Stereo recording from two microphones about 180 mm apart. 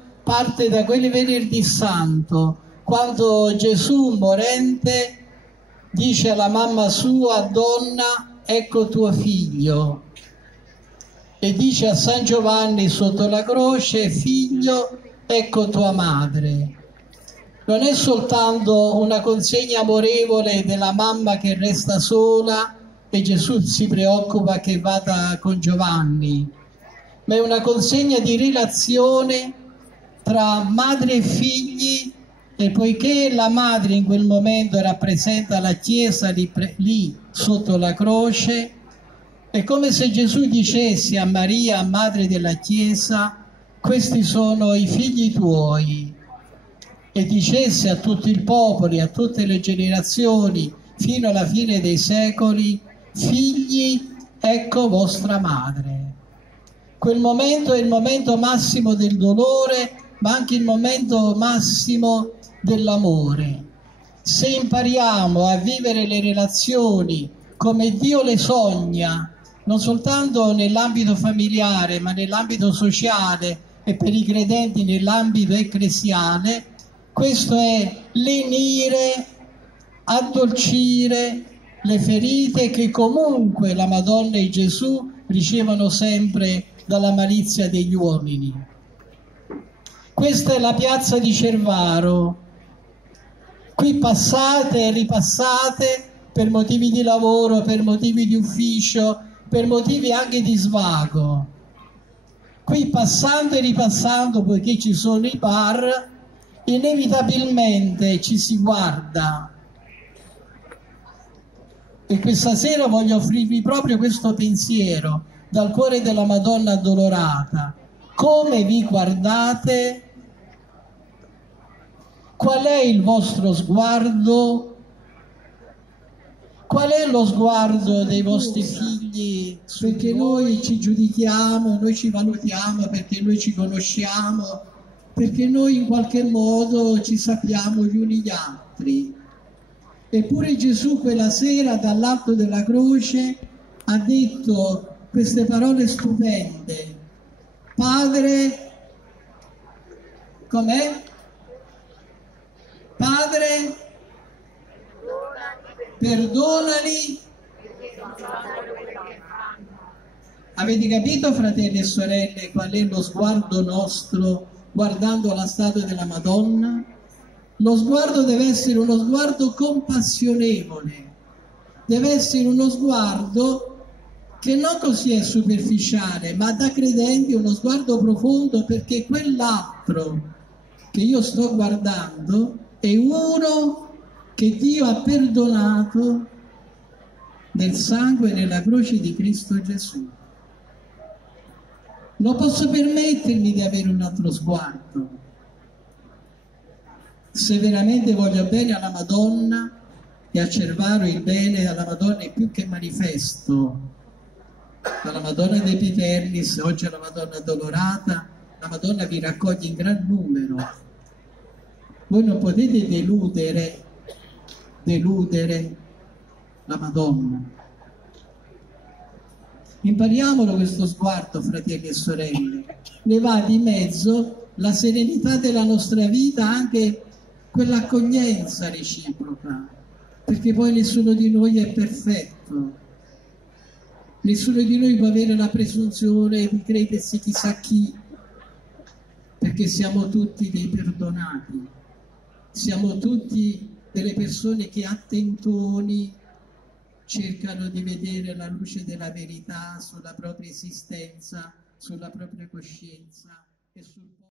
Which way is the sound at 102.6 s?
20° right (ahead or behind).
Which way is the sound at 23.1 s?
20° right (ahead or behind).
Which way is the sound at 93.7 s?
25° right (ahead or behind).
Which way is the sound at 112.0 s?
20° right (ahead or behind).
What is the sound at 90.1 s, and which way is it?
Speech, 25° right (ahead or behind).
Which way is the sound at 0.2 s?
10° right (ahead or behind).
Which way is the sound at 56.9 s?
25° right (ahead or behind).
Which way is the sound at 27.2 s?
25° right (ahead or behind).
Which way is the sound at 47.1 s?
25° right (ahead or behind).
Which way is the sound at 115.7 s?
20° right (ahead or behind).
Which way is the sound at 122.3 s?
25° right (ahead or behind).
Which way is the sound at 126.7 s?
25° right (ahead or behind).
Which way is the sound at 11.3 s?
25° right (ahead or behind).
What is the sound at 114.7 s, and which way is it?
Speech, 20° right (ahead or behind).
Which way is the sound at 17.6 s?
25° right (ahead or behind).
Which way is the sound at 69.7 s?
25° right (ahead or behind).